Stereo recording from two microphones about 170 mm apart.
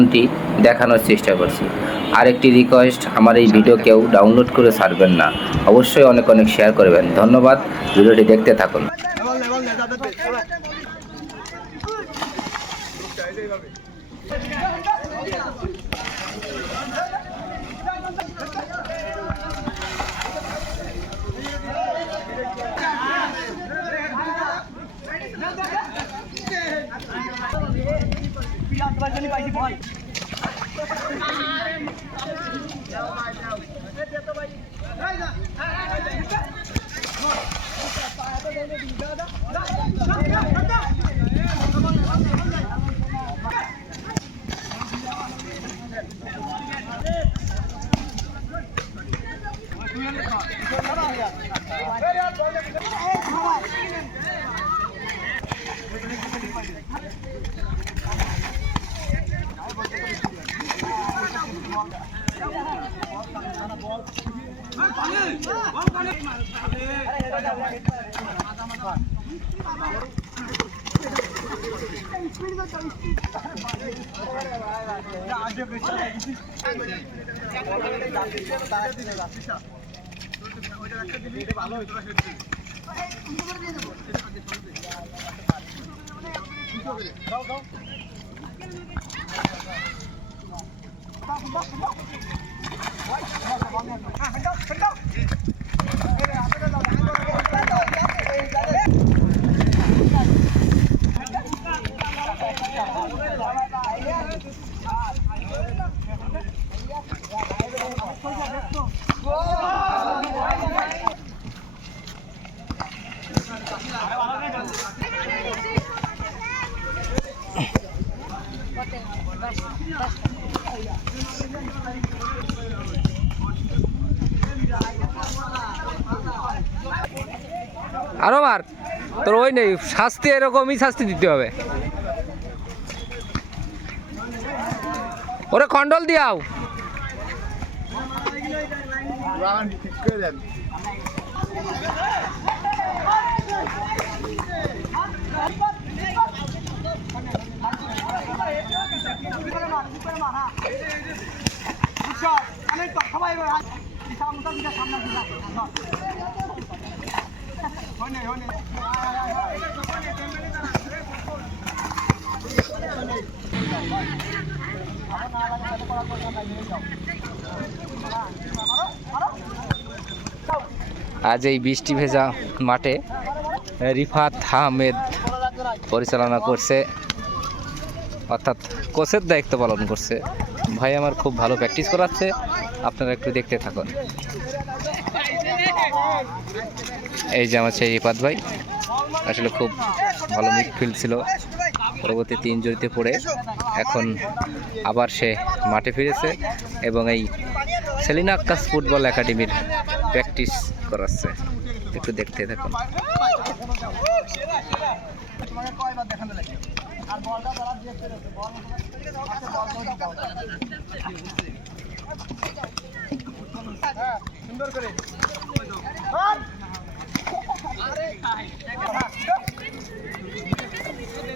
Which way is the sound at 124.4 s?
40° right (ahead or behind).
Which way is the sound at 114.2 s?
40° left (ahead or behind).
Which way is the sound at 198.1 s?
Centre (ahead or behind).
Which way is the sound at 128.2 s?
Centre (ahead or behind).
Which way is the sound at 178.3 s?
Centre (ahead or behind).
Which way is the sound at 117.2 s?
45° left (ahead or behind).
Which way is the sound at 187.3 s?
Centre (ahead or behind).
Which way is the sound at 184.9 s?
60° left (ahead or behind).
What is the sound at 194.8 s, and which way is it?
Speech, centre (ahead or behind).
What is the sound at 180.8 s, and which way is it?
Speech, 10° right (ahead or behind).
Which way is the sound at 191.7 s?
55° left (ahead or behind).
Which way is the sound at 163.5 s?
30° left (ahead or behind).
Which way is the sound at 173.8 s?
10° right (ahead or behind).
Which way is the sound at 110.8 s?
25° right (ahead or behind).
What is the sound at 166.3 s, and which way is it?
Speech, 25° left (ahead or behind).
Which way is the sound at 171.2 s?
5° right (ahead or behind).